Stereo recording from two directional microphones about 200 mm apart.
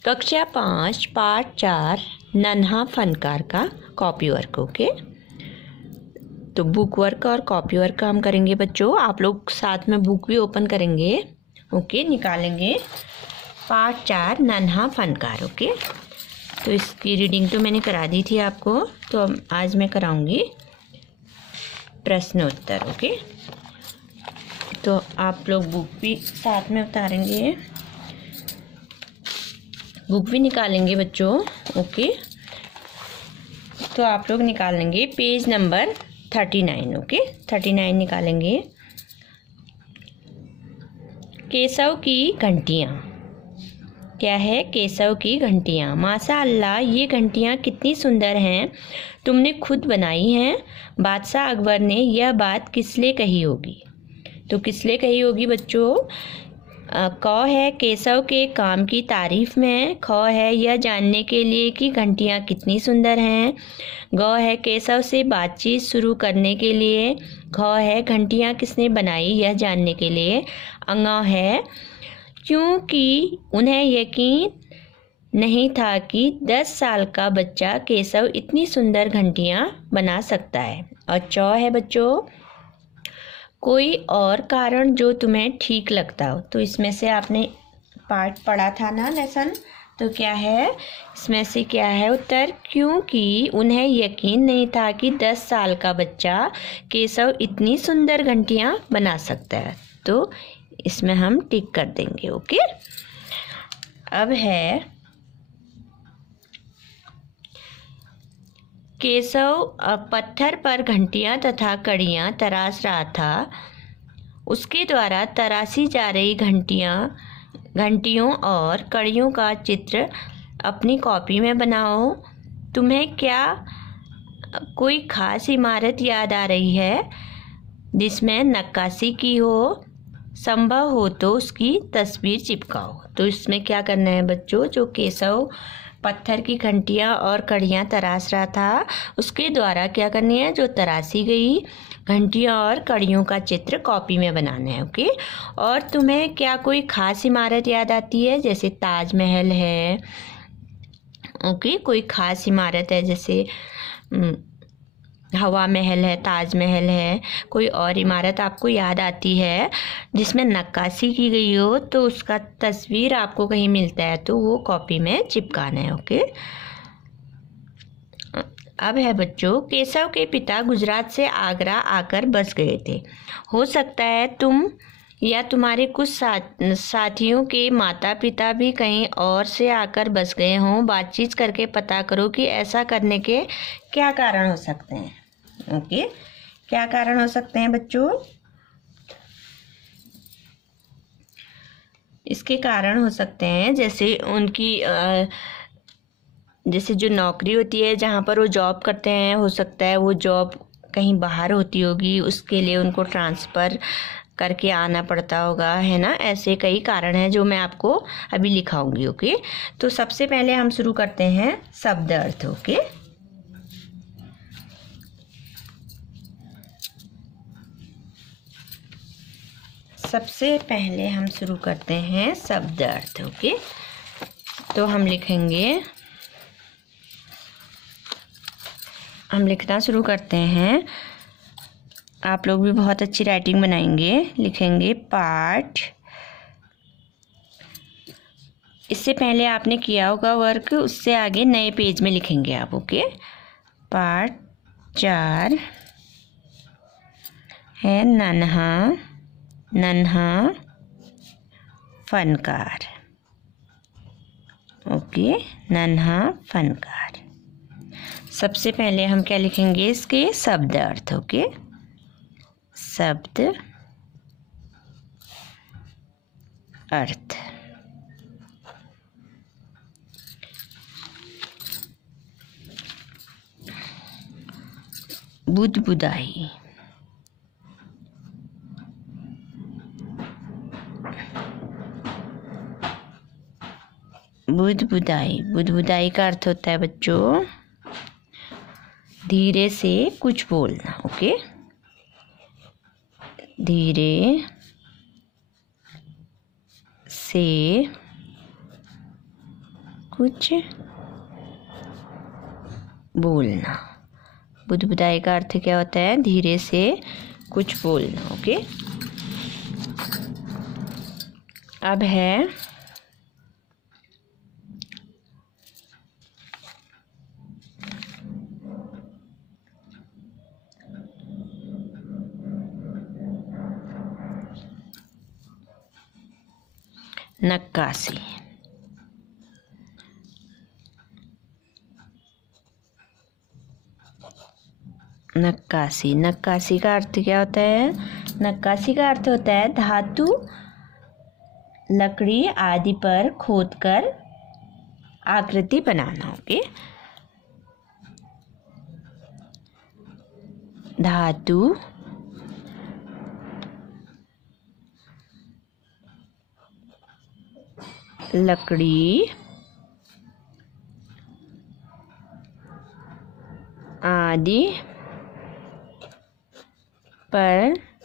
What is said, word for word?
कक्षा पाँच पाठ चार नन्हा फनकार का कॉपी वर्क। ओके, तो बुक वर्क और कॉपी वर्क का हम करेंगे बच्चों। आप लोग साथ में बुक भी ओपन करेंगे। ओके, निकालेंगे पाठ चार नन्हा फनकार। ओके, तो इसकी रीडिंग तो मैंने करा दी थी आपको, तो आज मैं कराऊंगी प्रश्न उत्तर। ओके, तो आप लोग बुक भी साथ में उतारेंगे, बुक भी निकालेंगे बच्चों। ओके, तो आप लोग निकालेंगे page number thirty nine. Okay, thirty nine निकालेंगे। केशव की घंटियाँ, क्या है? केशव की घंटियाँ। माशाअल्लाह, ये घंटियाँ कितनी सुंदर हैं, तुमने खुद बनाई हैं। बादशाह अकबर ने यह बात किस लिए कही होगी? तो किस लिए कही होगी बच्चों? क है केशव के काम की तारीफ में। ख है यह जानने के लिए कि घंटियाँ कितनी सुंदर हैं। ग है केशव से बातचीत शुरू करने के लिए। घ है घंटियाँ किसने बनाई यह जानने के लिए। अंग है क्योंकि उन्हें यकीन नहीं था कि दस साल का बच्चा केशव इतनी सुंदर घंटियाँ बना सकता है। और च है बच्चों कोई और कारण जो तुम्हें ठीक लगता हो। तो इसमें से आपने पाठ पढ़ा था ना लेसन, तो क्या है इसमें से? क्या है उत्तर? क्योंकि उन्हें यकीन नहीं था कि दस साल का बच्चा केशव इतनी सुंदर घंटियाँ बना सकता है। तो इसमें हम टिक कर देंगे। ओके, अब है केशव पत्थर पर घंटियाँ तथा कड़ियाँ तराश रहा था। उसके द्वारा तराशी जा रही घंटियाँ घंटियों और कड़ियों का चित्र अपनी कॉपी में बनाओ। तुम्हें क्या कोई खास इमारत याद आ रही है जिसमें नक्काशी की हो? संभव हो तो उसकी तस्वीर चिपकाओ। तो इसमें क्या करना है बच्चों? जो केशव पत्थर की घंटियाँ और कड़ियाँ तराश रहा था, उसके द्वारा क्या करनी है? जो तराशी गई घंटियाँ और कड़ियों का चित्र कॉपी में बनाना है। ओके, और तुम्हें क्या कोई खास इमारत याद आती है? जैसे ताजमहल है। ओके, कोई खास इमारत है, जैसे हवा महल है, ताजमहल है। कोई और इमारत आपको याद आती है जिसमें नक्काशी की गई हो, तो उसका तस्वीर आपको कहीं मिलता है तो वो कॉपी में चिपकाना है। ओके, अब है बच्चों केशव के पिता गुजरात से आगरा आकर बस गए थे। हो सकता है तुम या तुम्हारे कुछ साथ साथियों के माता पिता भी कहीं और से आकर बस गए हों। बातचीत करके पता करो कि ऐसा करने के क्या कारण हो सकते हैं। ओके, क्या कारण हो सकते हैं बच्चों? इसके कारण हो सकते हैं जैसे उनकी आ, जैसे जो नौकरी होती है जहाँ पर वो जॉब करते हैं, हो सकता है वो जॉब कहीं बाहर होती होगी, उसके लिए उनको ट्रांसफ़र करके आना पड़ता होगा, है ना। ऐसे कई कारण हैं जो मैं आपको अभी लिखाऊंगी। ओके, तो सबसे पहले हम शुरू करते हैं शब्द अर्थ। ओके, सबसे पहले हम शुरू करते हैं शब्द अर्थ। ओके, तो हम लिखेंगे, हम लिखना शुरू करते हैं। आप लोग भी बहुत अच्छी राइटिंग बनाएंगे। लिखेंगे पाठ। इससे पहले आपने किया होगा वर्क, उससे आगे नए पेज में लिखेंगे आप। ओके, पाठ चार है नन्हा नन्हा फनकार। ओके, नन्हा फनकार। सबसे पहले हम क्या लिखेंगे, इसके शब्द अर्थ। ओके, शब्द अर्थ। बुदबुदाई, बुदबुदाई। बुदबुदाई का अर्थ होता है बच्चों धीरे से कुछ बोलना। ओके, धीरे से कुछ बोलना। बुदबुदाई का अर्थ क्या होता है, धीरे से कुछ बोलना। ओके, अब है नक्काशी। नक्काशी नक्काशी का अर्थ क्या होता है, नक्काशी का अर्थ होता है धातु, लकड़ी आदि पर खोदकर आकृति बनाना। ओके, धातु, लकड़ी आदि पर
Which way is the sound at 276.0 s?
50° left (ahead or behind).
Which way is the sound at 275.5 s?
45° left (ahead or behind).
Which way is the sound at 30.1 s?
25° left (ahead or behind).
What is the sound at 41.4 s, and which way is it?
Speech, 30° left (ahead or behind).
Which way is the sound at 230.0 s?
45° left (ahead or behind).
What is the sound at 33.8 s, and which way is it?
Speech, 30° left (ahead or behind).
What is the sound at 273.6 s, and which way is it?
Dog, 40° left (ahead or behind).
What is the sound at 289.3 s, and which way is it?
Speech, 40° left (ahead or behind).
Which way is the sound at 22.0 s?
30° left (ahead or behind).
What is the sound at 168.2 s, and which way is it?
A woman's voice, 40° left (ahead or behind).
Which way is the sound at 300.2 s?
40° left (ahead or behind).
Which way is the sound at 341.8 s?
35° left (ahead or behind).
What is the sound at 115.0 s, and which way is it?
Speech, 35° left (ahead or behind).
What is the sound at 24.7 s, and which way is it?
Speech, 30° left (ahead or behind).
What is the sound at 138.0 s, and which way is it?
Speech, 40° left (ahead or behind).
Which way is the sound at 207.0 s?
35° left (ahead or behind).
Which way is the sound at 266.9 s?
50° left (ahead or behind).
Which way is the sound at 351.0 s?
45° left (ahead or behind).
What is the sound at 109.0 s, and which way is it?
Speech, 35° left (ahead or behind).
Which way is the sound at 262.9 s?
50° left (ahead or behind).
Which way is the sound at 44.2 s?
30° left (ahead or behind).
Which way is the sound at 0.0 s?
30° left (ahead or behind).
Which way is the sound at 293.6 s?
45° left (ahead or behind).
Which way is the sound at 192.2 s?
40° left (ahead or behind).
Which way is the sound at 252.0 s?
45° left (ahead or behind).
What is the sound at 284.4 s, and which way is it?
Speech, 50° left (ahead or behind).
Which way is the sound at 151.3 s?
45° left (ahead or behind).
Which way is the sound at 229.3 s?
35° left (ahead or behind).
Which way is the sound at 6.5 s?
30° left (ahead or behind).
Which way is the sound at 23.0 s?
35° left (ahead or behind).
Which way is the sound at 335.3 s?
50° left (ahead or behind).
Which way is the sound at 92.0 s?
30° left (ahead or behind).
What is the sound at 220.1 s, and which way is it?
Speech, 35° left (ahead or behind).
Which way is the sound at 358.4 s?
45° left (ahead or behind).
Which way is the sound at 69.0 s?
35° left (ahead or behind).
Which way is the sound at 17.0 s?
40° left (ahead or behind).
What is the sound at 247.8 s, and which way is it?
Speech, 45° left (ahead or behind).